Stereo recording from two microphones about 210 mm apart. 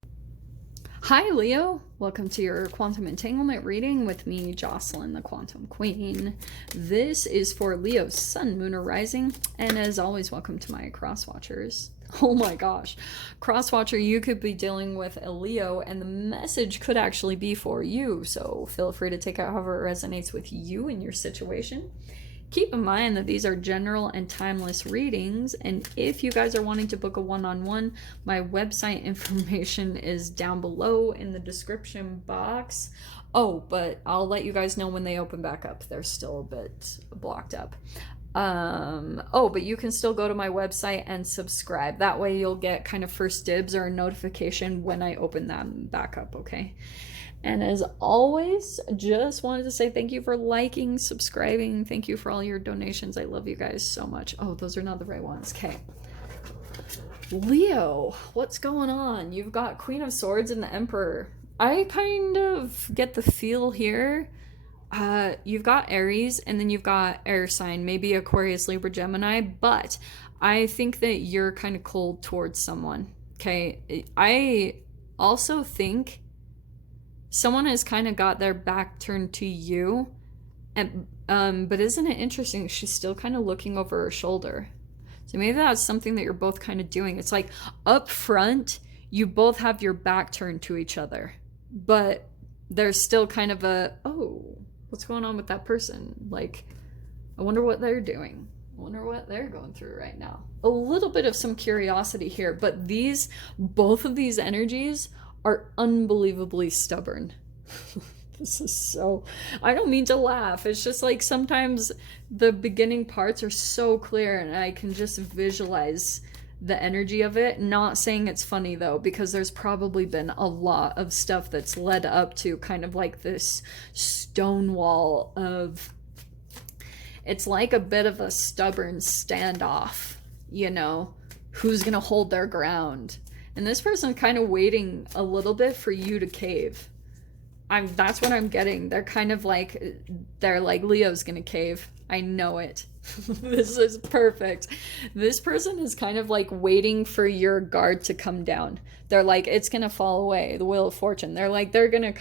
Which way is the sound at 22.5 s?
40° right (ahead or behind).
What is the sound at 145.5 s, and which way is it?
A woman's voice, 30° right (ahead or behind).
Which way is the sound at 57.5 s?
50° right (ahead or behind).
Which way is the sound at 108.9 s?
40° right (ahead or behind).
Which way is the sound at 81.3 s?
45° right (ahead or behind).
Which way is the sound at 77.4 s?
50° right (ahead or behind).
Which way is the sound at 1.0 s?
50° right (ahead or behind).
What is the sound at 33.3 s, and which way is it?
Speech, 30° right (ahead or behind).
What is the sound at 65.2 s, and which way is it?
Speech, 50° right (ahead or behind).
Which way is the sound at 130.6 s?
50° right (ahead or behind).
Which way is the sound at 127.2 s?
55° right (ahead or behind).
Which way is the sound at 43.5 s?
55° right (ahead or behind).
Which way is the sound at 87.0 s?
50° right (ahead or behind).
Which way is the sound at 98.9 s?
45° right (ahead or behind).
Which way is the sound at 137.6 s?
55° right (ahead or behind).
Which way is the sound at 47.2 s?
40° right (ahead or behind).